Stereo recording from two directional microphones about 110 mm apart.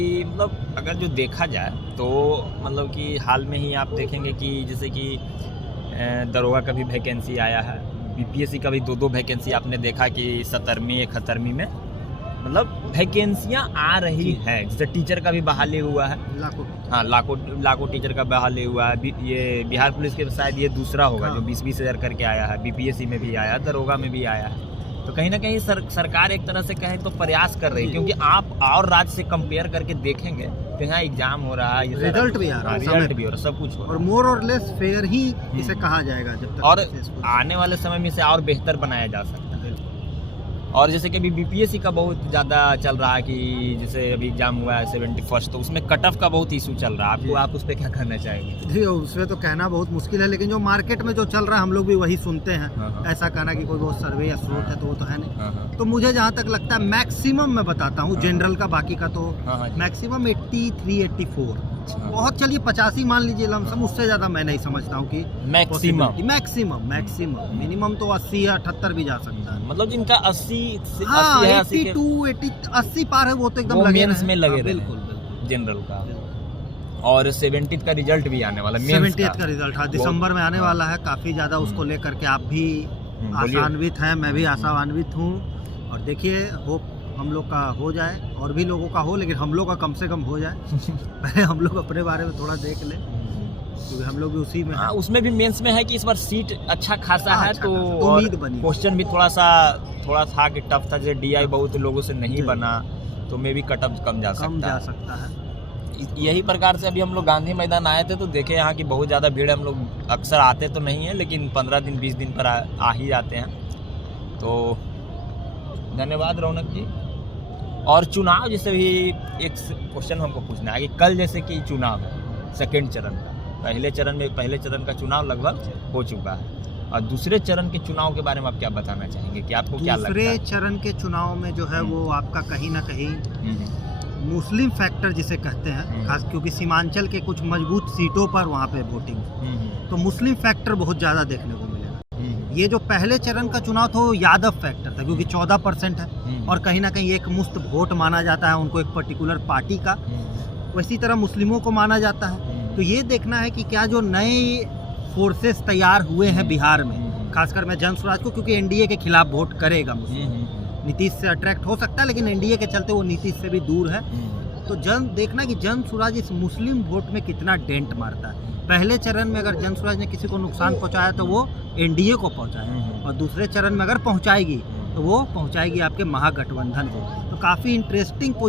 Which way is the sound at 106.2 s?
40° right (ahead or behind).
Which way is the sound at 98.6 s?
50° right (ahead or behind).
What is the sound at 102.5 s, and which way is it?
Speech, 35° right (ahead or behind).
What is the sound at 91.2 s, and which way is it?
A man's voice, 10° right (ahead or behind).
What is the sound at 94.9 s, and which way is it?
Speech, 40° right (ahead or behind).